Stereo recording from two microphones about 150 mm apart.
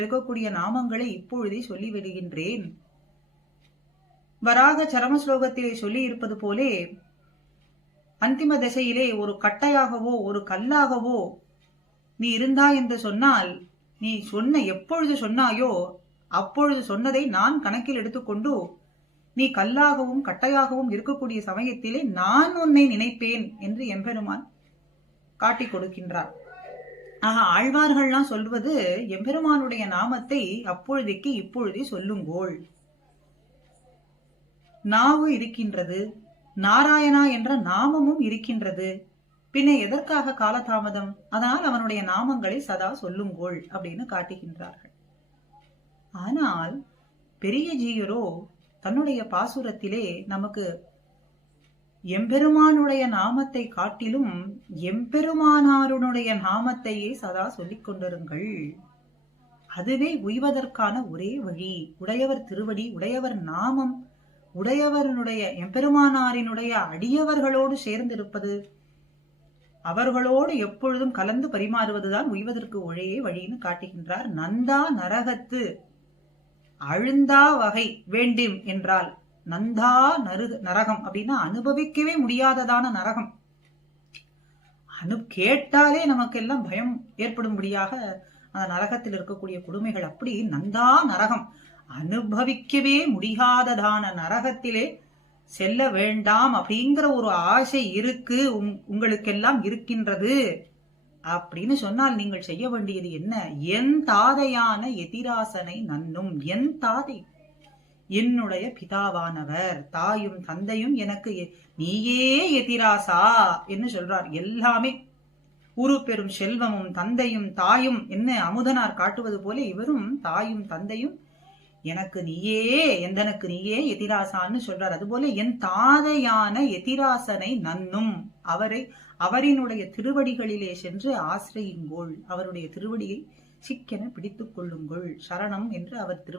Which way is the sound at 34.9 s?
45° left (ahead or behind).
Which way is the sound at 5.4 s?
45° left (ahead or behind).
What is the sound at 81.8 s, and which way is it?
Speech, 45° left (ahead or behind).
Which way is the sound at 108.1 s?
45° left (ahead or behind).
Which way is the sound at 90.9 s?
45° left (ahead or behind).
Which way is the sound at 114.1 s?
45° left (ahead or behind).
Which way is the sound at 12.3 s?
45° left (ahead or behind).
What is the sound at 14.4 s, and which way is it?
Speech, 45° left (ahead or behind).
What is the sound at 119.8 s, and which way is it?
Speech, 45° left (ahead or behind).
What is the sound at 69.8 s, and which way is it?
Speech, 45° left (ahead or behind).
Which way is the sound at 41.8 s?
45° left (ahead or behind).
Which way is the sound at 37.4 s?
25° left (ahead or behind).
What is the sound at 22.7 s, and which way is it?
Speech, 45° left (ahead or behind).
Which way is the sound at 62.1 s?
45° left (ahead or behind).